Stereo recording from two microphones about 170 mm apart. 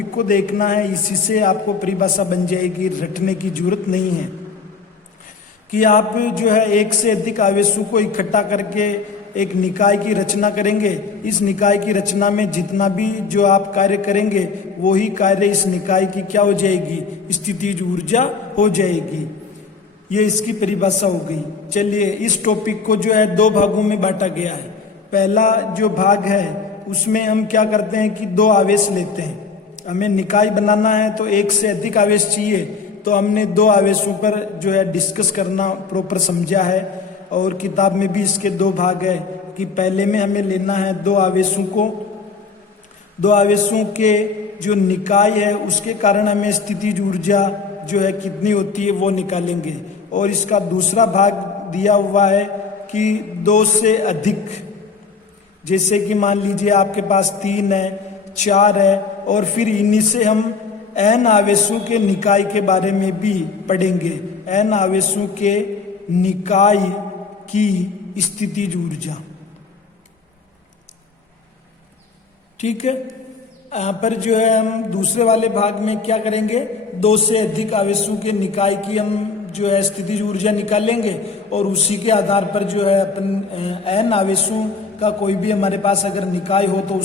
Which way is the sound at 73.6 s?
40° left (ahead or behind).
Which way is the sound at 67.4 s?
45° left (ahead or behind).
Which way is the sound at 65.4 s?
45° left (ahead or behind).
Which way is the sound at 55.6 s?
45° left (ahead or behind).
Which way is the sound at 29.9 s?
45° left (ahead or behind).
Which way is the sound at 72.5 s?
40° left (ahead or behind).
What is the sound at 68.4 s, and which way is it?
A man's voice, 45° left (ahead or behind).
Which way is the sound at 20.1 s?
45° left (ahead or behind).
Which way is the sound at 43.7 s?
45° left (ahead or behind).